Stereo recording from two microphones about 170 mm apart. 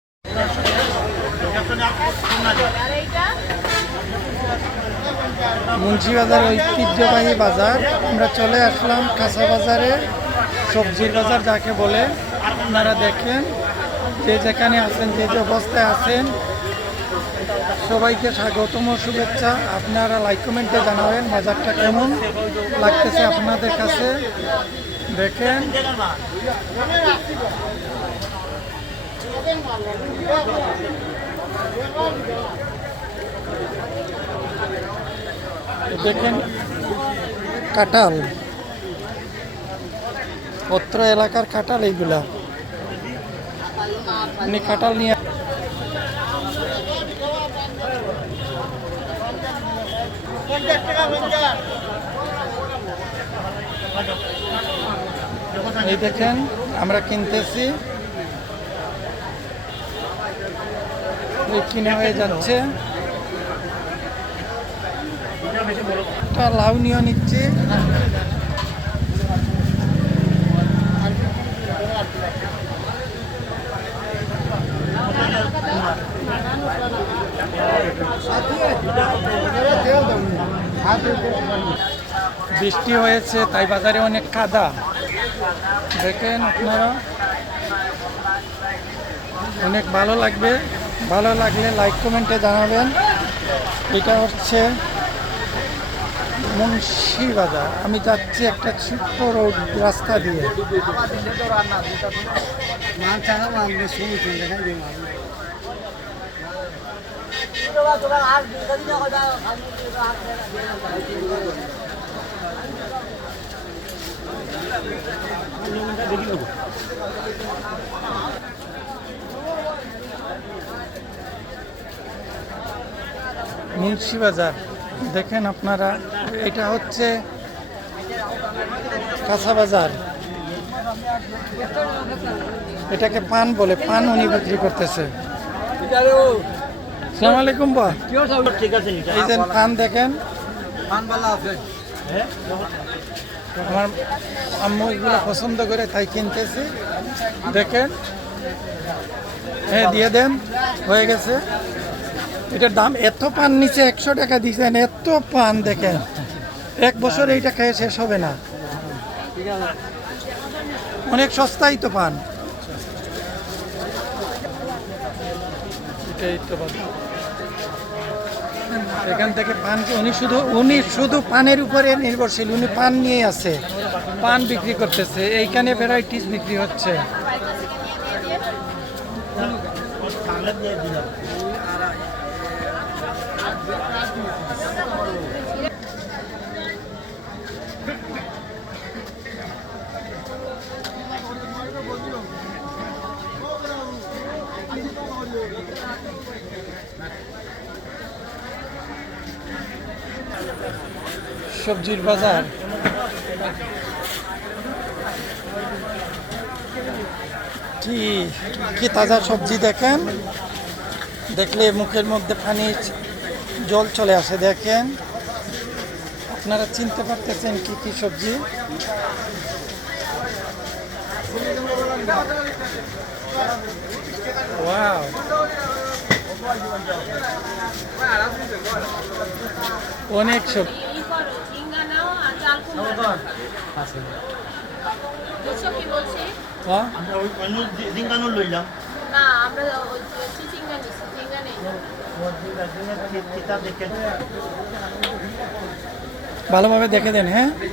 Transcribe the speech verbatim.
মুন্সিবাজার ঐতিহ্যবাহী বাজার, আমরা চলে আসলাম কাঁচা বাজারে, সবজির বাজার যাকে বলে। আপনারা দেখেন, যে যেখানে আছেন, যে যে অবস্থায় আছেন, সবাইকে স্বাগতম, শুভেচ্ছা। আপনারা লাইক কমেন্টে জানাবেন বাজারটা কেমন লাগতেছে আপনাদের কাছে। দেখেন দেখেন কাঁঠাল, অত্র এলাকার কাঁঠাল এইগুলা। আপনি কাঁঠাল নিয়ে এই দেখেন আমরা কিনতেছি, কিনা হয়ে যাচ্ছে। লাউ নিয়ে নিচ্ছি, বৃষ্টি হয়েছে তাই বাজারে অনেক কাদা। দেখেন আপনারা, অনেক ভালো লাগবে। ভালো লাগলে লাইক কমেন্টে জানাবেন। এটা হচ্ছে মুন্সিবাজার। আমি যাচ্ছি একটা ছোট্ট রোড রাস্তা দিয়ে। মুন্সিবাজার দেখেন আপনারা, এটা হচ্ছে কাঁচা বাজার। এটাকে পান বলে, পান উনি বিক্রি করতেছে। আসসালামু আলাইকুম বা, এই যে পান দেখেন, আমার আম্মু এগুলো পছন্দ করে তাই কিনতেছি। দেখেন, হ্যাঁ দিয়ে দেন, হয়ে গেছে। এটার দাম এত, পান নিচে একশো টাকা দিয়েছেন, এত পান দেখেন, এক বছর এইটা খেয়ে শেষ হবে না। অনেক সস্তাই তো পান। এখান থেকে পান, উনি শুধু উনি শুধু পানের উপরে নির্ভরশীল। উনি পান নিয়ে আছে, পান বিক্রি করতেছে। এইখানে ভ্যারাইটিস বিক্রি হচ্ছে। সবজির বাজার, কি কি তাজা সবজি দেখেন, দেখলে মুখের মধ্যে পানি জল চলে আসে। দেখেন, আপনারা চিনতে পারতেছেন কি কি সবজি। ওয়াও, অনেক সবজি। ভালোভাবে দেখে দেন, হ্যাঁ।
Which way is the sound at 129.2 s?
35° right (ahead or behind).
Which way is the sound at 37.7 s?
30° right (ahead or behind).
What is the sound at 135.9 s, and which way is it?
Speech, 30° left (ahead or behind).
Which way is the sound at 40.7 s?
25° right (ahead or behind).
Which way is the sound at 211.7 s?
15° right (ahead or behind).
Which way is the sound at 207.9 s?
10° right (ahead or behind).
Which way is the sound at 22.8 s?
20° right (ahead or behind).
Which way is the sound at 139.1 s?
20° right (ahead or behind).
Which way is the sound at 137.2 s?
5° right (ahead or behind).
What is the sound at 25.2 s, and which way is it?
Speech, 15° right (ahead or behind).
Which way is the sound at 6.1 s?
20° right (ahead or behind).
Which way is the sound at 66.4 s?
10° right (ahead or behind).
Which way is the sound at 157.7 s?
20° right (ahead or behind).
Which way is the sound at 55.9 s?
20° right (ahead or behind).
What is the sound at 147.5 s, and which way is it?
A man's voice, 15° right (ahead or behind).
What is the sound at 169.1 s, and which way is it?
Speech, 20° right (ahead or behind).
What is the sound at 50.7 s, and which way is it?
Speech, 50° right (ahead or behind).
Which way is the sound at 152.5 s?
25° right (ahead or behind).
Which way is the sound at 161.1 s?
15° right (ahead or behind).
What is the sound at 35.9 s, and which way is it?
Speech, 25° right (ahead or behind).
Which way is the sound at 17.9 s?
20° right (ahead or behind).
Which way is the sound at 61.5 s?
20° right (ahead or behind).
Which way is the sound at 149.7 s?
15° right (ahead or behind).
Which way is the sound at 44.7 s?
10° right (ahead or behind).